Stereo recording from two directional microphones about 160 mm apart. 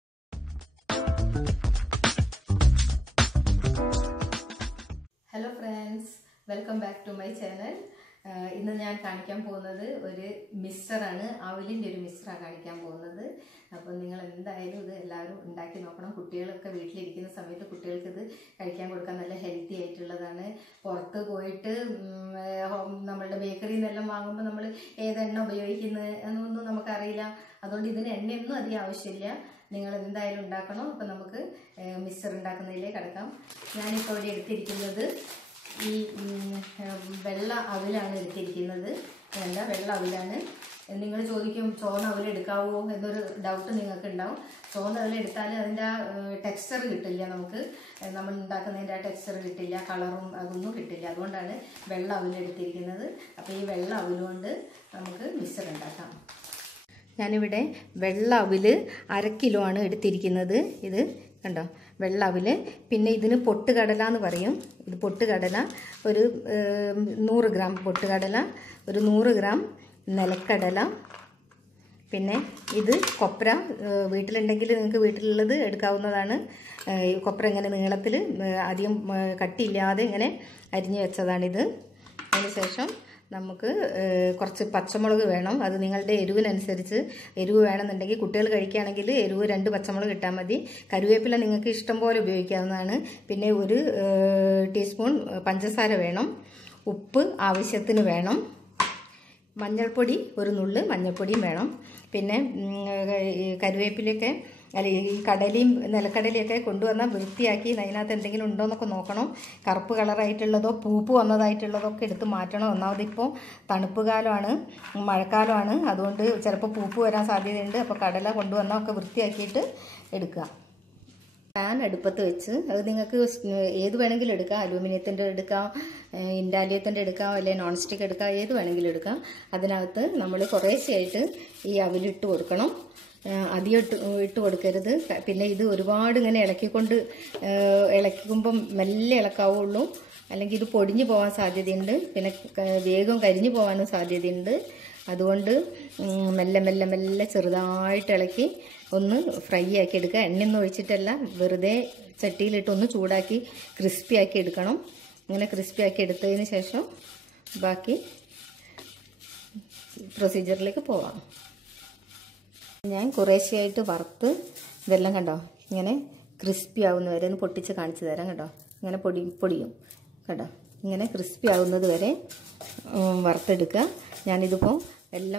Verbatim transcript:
Hello friends, welcome back to my channel. ഇന്ന് ഞാൻ കാണിക്കാൻ പോകുന്നത് ഒരു മിക്സർ ആണ്, അവലിന്റെ ഒരു മിക്സറാ കാണിക്കാൻ പോകുന്നത്. അപ്പോൾ നിങ്ങൾ എന്തായാലും ഇത് എല്ലാവരും ഉണ്ടാക്കി നോക്കണം. കുട്ടികളൊക്കെ വീട്ടിലിരിക്കുന്ന സമയത്ത് കുട്ടികൾക്ക് ഇത് കഴിക്കാൻ കൊടുക്കാൻ നല്ല ഹെൽത്തി ആയിട്ടുള്ളതാണ്. പുറത്ത് പോയിട്ട് നമ്മളുടെ ബേക്കറിയിൽ നിന്നെല്ലാം വാങ്ങുമ്പോൾ നമ്മൾ ഏതെണ്ണ ഉപയോഗിക്കുന്നത് എന്നൊന്നും നമുക്കറിയില്ല. അതുകൊണ്ട് ഇതിന് എണ്ണയൊന്നും അധികം ആവശ്യമില്ല. നിങ്ങൾ എന്തായാലും ഉണ്ടാക്കണം. അപ്പോൾ നമുക്ക് മിക്സർ ഉണ്ടാക്കുന്നതിലേക്ക് കടക്കാം. ഞാനിപ്പോൾ ഇവിടെ എടുത്തിരിക്കുന്നത് ഈ വെള്ള അവിലാണ് എടുത്തിരിക്കുന്നത്. അല്ല, വെള്ള അവിലാണ്. നിങ്ങൾ ചോദിക്കും ചോന്ന അവൽ എടുക്കാവോ എന്നൊരു ഡൗട്ട് നിങ്ങൾക്ക് ഉണ്ടാവും. ചോന്ന അവൽ എടുത്താൽ അതിൻ്റെ ആ ടെക്സ്ചർ കിട്ടില്ല, നമുക്ക് നമ്മൾ ഉണ്ടാക്കുന്നതിൻ്റെ ആ ടെക്സ്ചർ കിട്ടില്ല, കളറും അതൊന്നും കിട്ടില്ല. അതുകൊണ്ടാണ് വെള്ള അവൽ എടുത്തിരിക്കുന്നത്. അപ്പോൾ ഈ വെള്ള അവലുകൊണ്ട് നമുക്ക് മിക്സർ ഉണ്ടാക്കാം. ഞാനിവിടെ വെള്ള അവൽ അര കിലോ ആണ് എടുത്തിരിക്കുന്നത്. ഇത് കണ്ടോ, വെള്ള അവല്. പിന്നെ ഇതിന് പൊട്ടുകടല എന്ന് പറയും. ഇത് പൊട്ടുകടല ഒരു നൂറ് ഗ്രാം പൊട്ടുകടല, ഒരു നൂറ് ഗ്രാം നിലക്കടല. പിന്നെ ഇത് കൊപ്ര, വീട്ടിലുണ്ടെങ്കിൽ നിങ്ങൾക്ക് വീട്ടിലുള്ളത് എടുക്കാവുന്നതാണ്. കൊപ്ര ഇങ്ങനെ നീളത്തിൽ അധികം കട്ടിയില്ലാതെ ഇങ്ങനെ അരിഞ്ഞു വെച്ചതാണിത്. അതിനുശേഷം നമുക്ക് കുറച്ച് പച്ചമുളക് വേണം. അത് നിങ്ങളുടെ എരിവിനനുസരിച്ച് എരിവ് വേണമെന്നുണ്ടെങ്കിൽ, കുട്ടികൾ കഴിക്കുകയാണെങ്കിൽ എരിവ് രണ്ട് പച്ചമുളക് ഇട്ടാൽ മതി. കറിവേപ്പില നിങ്ങൾക്ക് ഇഷ്ടം പോലെ ഉപയോഗിക്കാവുന്നതാണ്. പിന്നെ ഒരു ടീസ്പൂൺ പഞ്ചസാര വേണം. ഉപ്പ് ആവശ്യത്തിന് വേണം. മഞ്ഞൾപ്പൊടി ഒരു നുള്ള് മഞ്ഞൾപ്പൊടിയും വേണം. പിന്നെ കറിവേപ്പിലയൊക്കെ അല്ല, ഈ കടലയും നിലക്കടലയൊക്കെ കൊണ്ടുവന്നാൽ വൃത്തിയാക്കി അതിനകത്ത് എന്തെങ്കിലും ഉണ്ടോ എന്നൊക്കെ നോക്കണം. കറുപ്പ് കളറായിട്ടുള്ളതോ പൂപ്പ് വന്നതായിട്ടുള്ളതോ ഒക്കെ എടുത്ത് മാറ്റണം. ഒന്നാമത് ഇപ്പോൾ തണുപ്പ് കാലമാണ്, മഴക്കാലമാണ്. അതുകൊണ്ട് ചിലപ്പോൾ പൂപ്പ് വരാൻ സാധ്യതയുണ്ട്. അപ്പോൾ കടല കൊണ്ടുവന്നാൽ ഒക്കെ വൃത്തിയാക്കിയിട്ട് എടുക്കുക. പാൻ അടുപ്പത്ത് വെച്ച്, അത് നിങ്ങൾക്ക് ഏത് വേണമെങ്കിലും എടുക്കാം. അലൂമിനിയത്തിൻ്റെ എടുക്കാം, ഇൻഡാലിയത്തിൻ്റെ എടുക്കാം, അല്ലെങ്കിൽ നോൺ സ്റ്റിക്ക് എടുക്കാം, ഏത് വേണമെങ്കിലും എടുക്കാം. അതിനകത്ത് നമ്മൾ കുറേശ്ശെയായിട്ട് ഈ അവലിട്ട് കൊടുക്കണം. അധികം ഇട്ട് ഇട്ട് കൊടുക്കരുത്. പിന്നെ ഇത് ഒരുപാട് ഇങ്ങനെ ഇളക്കിക്കൊണ്ട് ഇളക്കുമ്പം മെല്ലെ ഇളക്കാവുള്ളൂ, അല്ലെങ്കിൽ ഇത് പൊടിഞ്ഞു പോകാൻ സാധ്യതയുണ്ട്. പിന്നെ വേഗം കരിഞ്ഞു പോകാനും സാധ്യതയുണ്ട്. അതുകൊണ്ട് മെല്ലെ മെല്ലെ മെല്ലെ ചെറുതായിട്ട് ഇളക്കി ഒന്ന് ഫ്രൈ ആക്കി എടുക്കുക. എണ്ണയൊന്നും ഒഴിച്ചിട്ടല്ല, വെറുതെ ചട്ടിയിലിട്ടൊന്ന് ചൂടാക്കി ക്രിസ്പി ആക്കി എടുക്കണം. ഇങ്ങനെ ക്രിസ്പി ആക്കി എടുത്തതിന് ശേഷം ബാക്കി പ്രൊസീജിയറിലേക്ക് പോവാം. ഞാൻ കുറേശ്ശെയായിട്ട് വറുത്ത് ഇതെല്ലാം കണ്ടോ ഇങ്ങനെ ക്രിസ്പി ആവുന്ന വരെ ഒന്ന് പൊട്ടിച്ച് കാണിച്ചു തരാം. കേട്ടോ, ഇങ്ങനെ പൊടി പൊടിയും കേട്ടോ, ഇങ്ങനെ ക്രിസ്പി ആവുന്നത് വരെ വറുത്തെടുക്കുക. ഞാനിതിപ്പോൾ എല്ലാം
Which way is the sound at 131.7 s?
40° right (ahead or behind).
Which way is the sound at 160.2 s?
50° right (ahead or behind).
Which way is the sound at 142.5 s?
45° right (ahead or behind).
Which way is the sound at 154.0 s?
55° right (ahead or behind).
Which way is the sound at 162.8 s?
30° right (ahead or behind).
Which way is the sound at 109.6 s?
10° left (ahead or behind).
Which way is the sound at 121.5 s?
20° right (ahead or behind).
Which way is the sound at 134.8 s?
50° right (ahead or behind).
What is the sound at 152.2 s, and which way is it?
Speech, 55° right (ahead or behind).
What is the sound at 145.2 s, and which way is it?
Speech, 50° right (ahead or behind).